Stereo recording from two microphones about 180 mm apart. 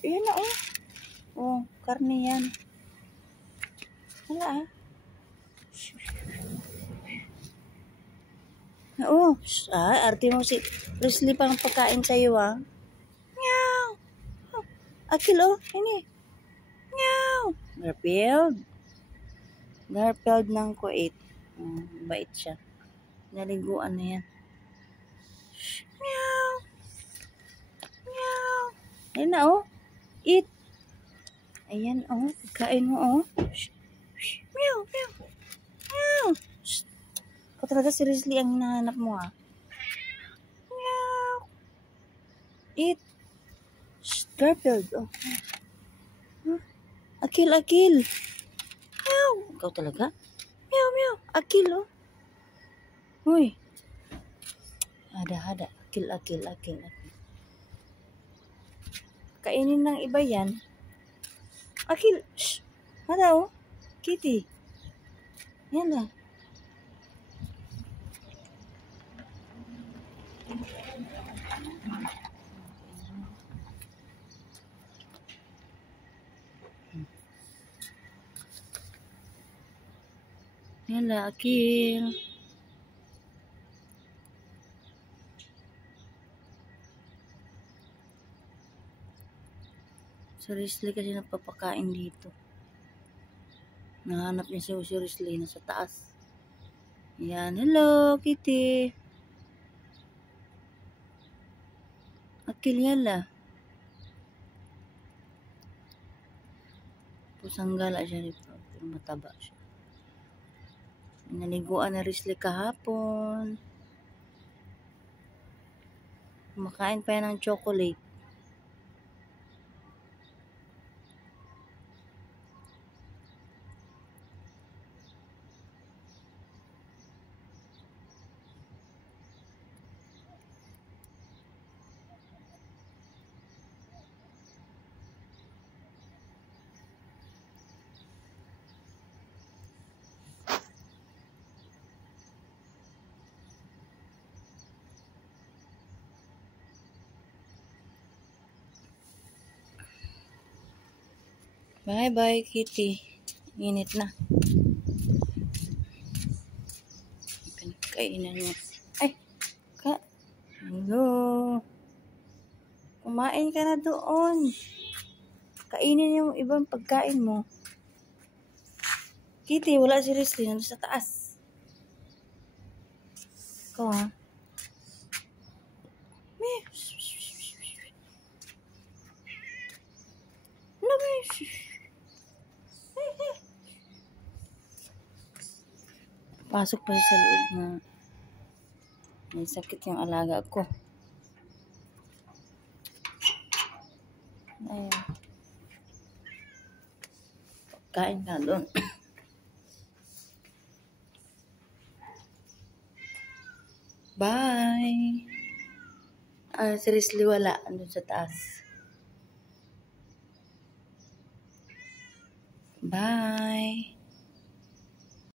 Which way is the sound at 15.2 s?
25° left (ahead or behind).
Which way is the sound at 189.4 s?
15° left (ahead or behind).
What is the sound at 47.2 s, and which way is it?
A woman's voice, 30° left (ahead or behind).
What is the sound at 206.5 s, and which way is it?
Speech, centre (ahead or behind).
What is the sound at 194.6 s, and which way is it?
Speech, 20° left (ahead or behind).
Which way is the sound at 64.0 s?
5° right (ahead or behind).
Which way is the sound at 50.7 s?
25° left (ahead or behind).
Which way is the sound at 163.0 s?
Centre (ahead or behind).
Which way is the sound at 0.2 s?
25° left (ahead or behind).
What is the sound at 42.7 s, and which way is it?
Speech, centre (ahead or behind).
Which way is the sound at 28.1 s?
5° right (ahead or behind).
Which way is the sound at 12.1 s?
15° left (ahead or behind).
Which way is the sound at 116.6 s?
Centre (ahead or behind).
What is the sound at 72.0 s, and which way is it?
Dog, 75° left (ahead or behind).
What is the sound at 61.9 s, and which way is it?
A woman's voice, 5° right (ahead or behind).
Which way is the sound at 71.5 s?
90° left.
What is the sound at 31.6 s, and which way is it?
A woman's voice, centre (ahead or behind).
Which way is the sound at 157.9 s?
5° left (ahead or behind).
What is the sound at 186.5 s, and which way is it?
Speech, 25° left (ahead or behind).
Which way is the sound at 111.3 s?
5° left (ahead or behind).